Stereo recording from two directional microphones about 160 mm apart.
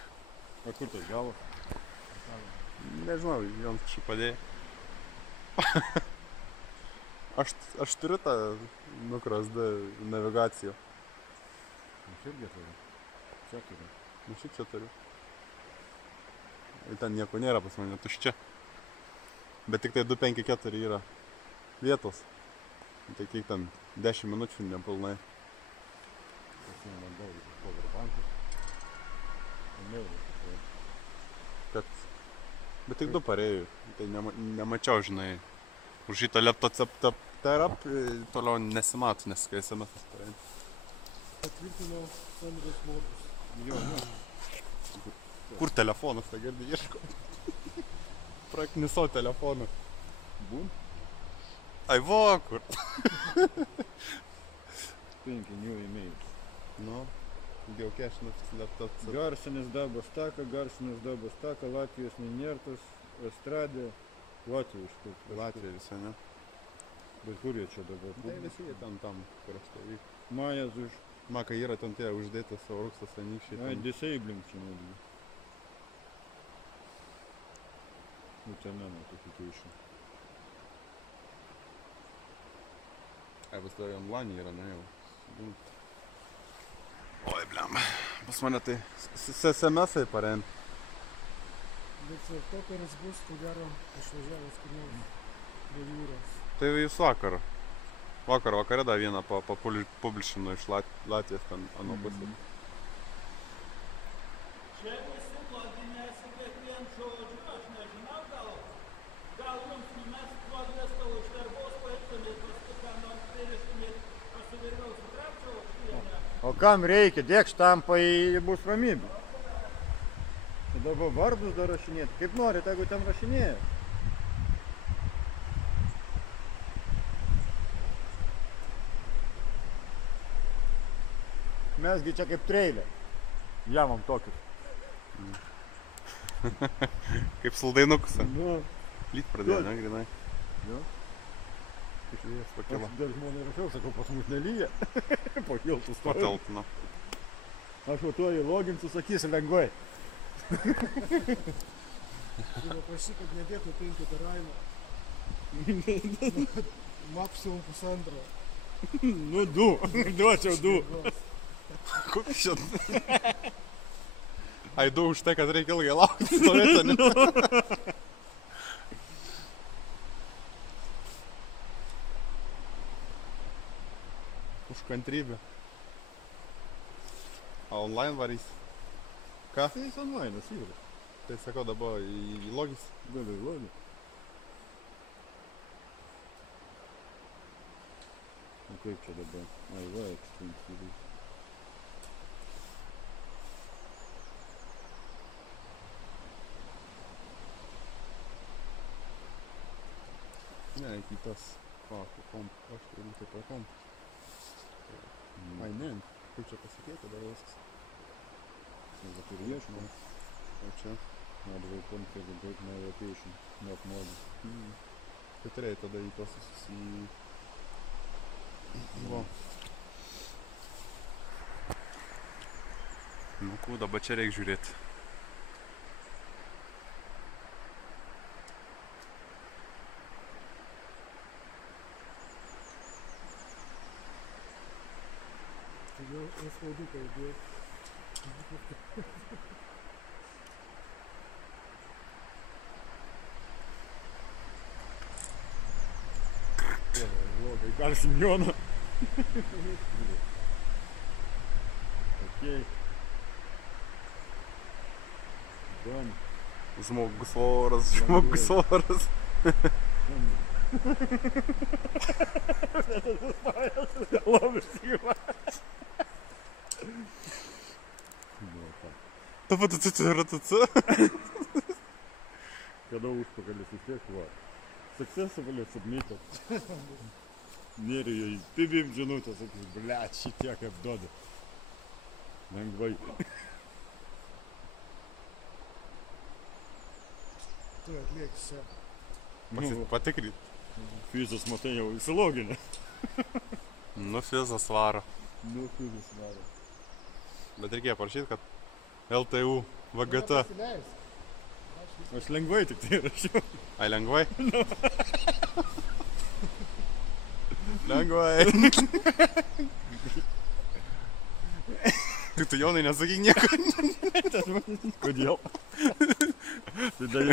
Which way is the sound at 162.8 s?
50° left (ahead or behind).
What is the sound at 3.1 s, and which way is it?
Speech, 30° left (ahead or behind).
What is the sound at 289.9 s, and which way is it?
Speech, 30° left (ahead or behind).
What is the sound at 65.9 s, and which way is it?
Speech, 25° left (ahead or behind).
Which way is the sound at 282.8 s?
55° left (ahead or behind).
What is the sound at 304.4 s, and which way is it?
Speech, 60° left (ahead or behind).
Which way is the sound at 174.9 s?
35° left (ahead or behind).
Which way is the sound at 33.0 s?
20° left (ahead or behind).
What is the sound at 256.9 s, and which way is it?
Speech, 5° left (ahead or behind).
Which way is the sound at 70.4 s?
40° left (ahead or behind).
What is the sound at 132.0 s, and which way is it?
Speech, 50° left (ahead or behind).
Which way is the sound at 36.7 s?
20° left (ahead or behind).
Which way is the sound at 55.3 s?
45° left (ahead or behind).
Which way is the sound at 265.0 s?
50° left (ahead or behind).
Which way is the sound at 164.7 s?
30° left (ahead or behind).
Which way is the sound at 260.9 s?
40° left (ahead or behind).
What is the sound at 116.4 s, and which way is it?
A man's voice, 30° left (ahead or behind).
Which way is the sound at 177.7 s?
30° left (ahead or behind).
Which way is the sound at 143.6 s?
60° left (ahead or behind).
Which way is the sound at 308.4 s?
50° left (ahead or behind).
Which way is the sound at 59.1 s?
35° left (ahead or behind).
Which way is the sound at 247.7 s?
40° left (ahead or behind).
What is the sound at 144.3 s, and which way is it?
Speech, 45° left (ahead or behind).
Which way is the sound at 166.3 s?
45° left (ahead or behind).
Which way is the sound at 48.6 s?
35° left (ahead or behind).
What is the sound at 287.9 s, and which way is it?
Speech, 45° left (ahead or behind).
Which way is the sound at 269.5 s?
15° left (ahead or behind).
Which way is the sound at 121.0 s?
50° left (ahead or behind).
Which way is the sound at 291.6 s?
55° left (ahead or behind).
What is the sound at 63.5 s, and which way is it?
Speech, 45° left (ahead or behind).